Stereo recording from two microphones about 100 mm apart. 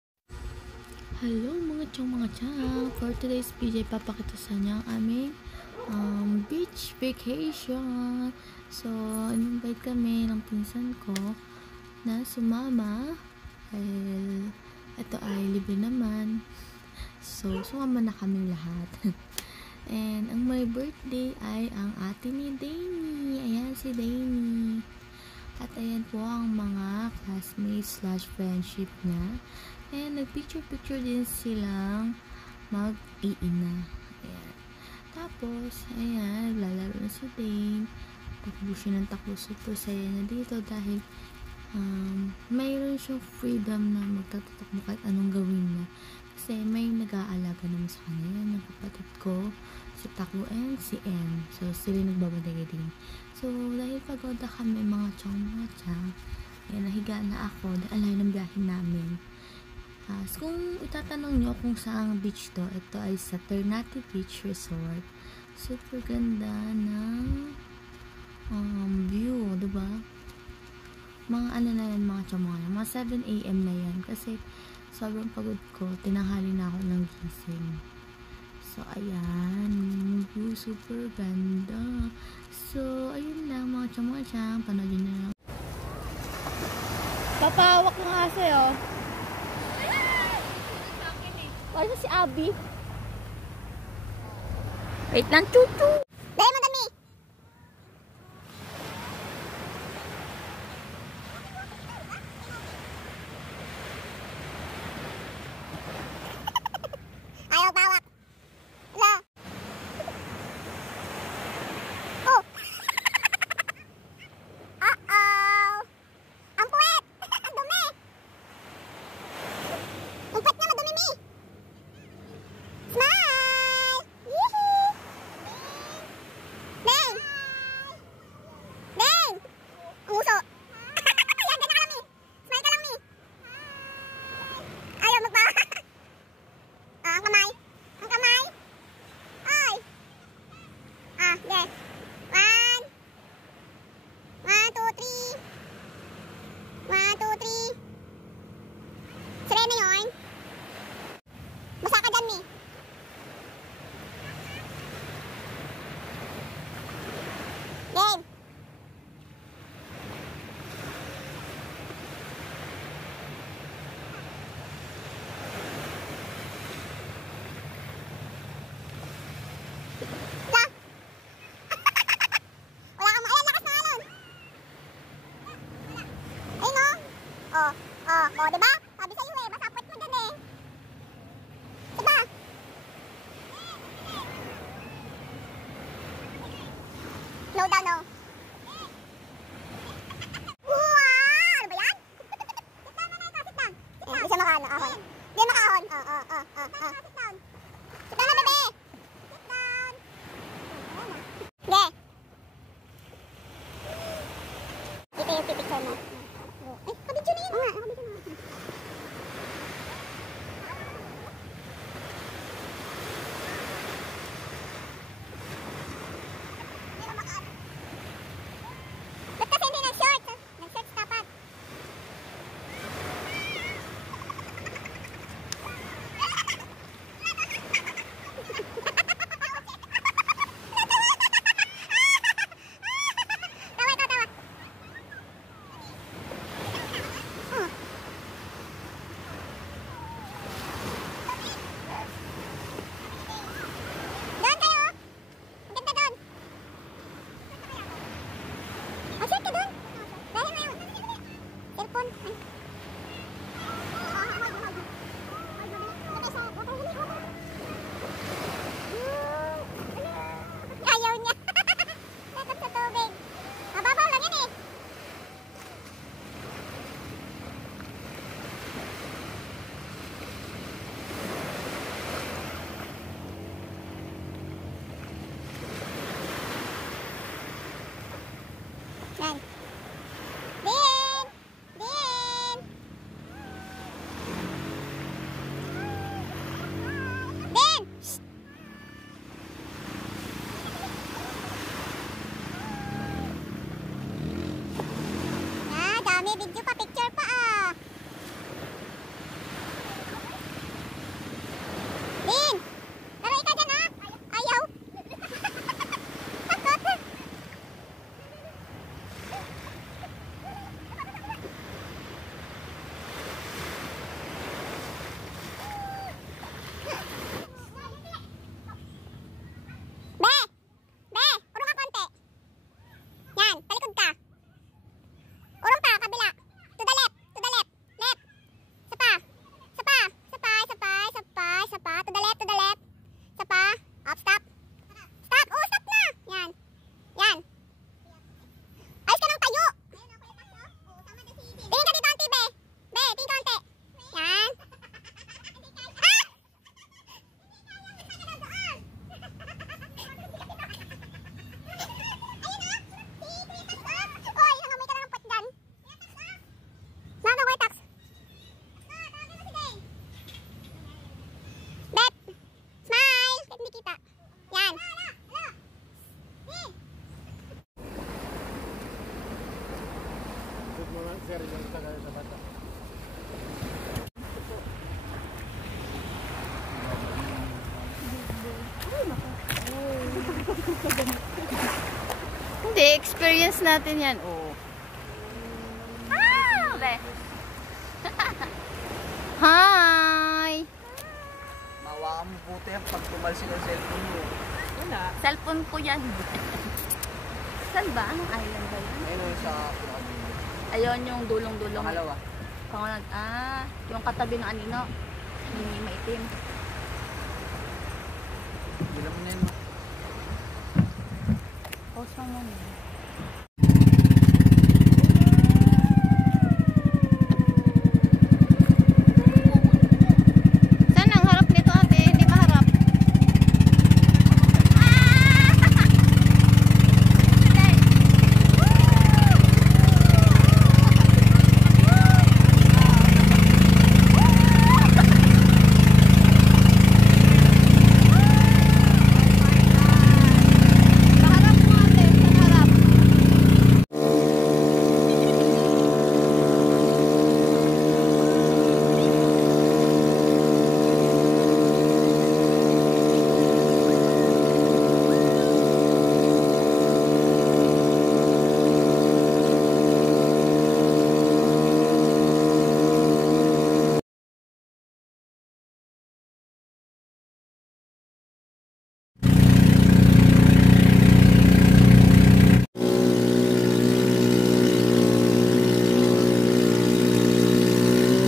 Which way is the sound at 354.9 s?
15° left (ahead or behind).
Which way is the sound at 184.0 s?
10° right (ahead or behind).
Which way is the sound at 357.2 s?
15° right (ahead or behind).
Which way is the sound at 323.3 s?
15° right (ahead or behind).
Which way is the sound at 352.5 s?
40° right (ahead or behind).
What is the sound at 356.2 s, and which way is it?
Vehicle, 20° right (ahead or behind).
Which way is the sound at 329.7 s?
10° right (ahead or behind).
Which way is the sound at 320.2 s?
20° right (ahead or behind).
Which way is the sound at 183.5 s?
5° right (ahead or behind).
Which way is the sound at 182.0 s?
30° right (ahead or behind).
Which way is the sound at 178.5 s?
30° right (ahead or behind).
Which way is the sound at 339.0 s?
10° right (ahead or behind).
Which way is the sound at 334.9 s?
5° right (ahead or behind).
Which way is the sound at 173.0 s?
35° right (ahead or behind).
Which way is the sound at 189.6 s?
Centre (ahead or behind).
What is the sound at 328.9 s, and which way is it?
Babbling, 10° right (ahead or behind).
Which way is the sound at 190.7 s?
25° right (ahead or behind).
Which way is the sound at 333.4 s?
10° right (ahead or behind).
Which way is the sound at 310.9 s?
5° right (ahead or behind).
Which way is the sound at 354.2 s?
40° left (ahead or behind).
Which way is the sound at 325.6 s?
10° right (ahead or behind).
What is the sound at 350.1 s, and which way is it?
Cat, 5° right (ahead or behind).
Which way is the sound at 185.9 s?
5° left (ahead or behind).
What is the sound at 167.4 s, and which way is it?
Boat, 5° left (ahead or behind).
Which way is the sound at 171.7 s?
30° right (ahead or behind).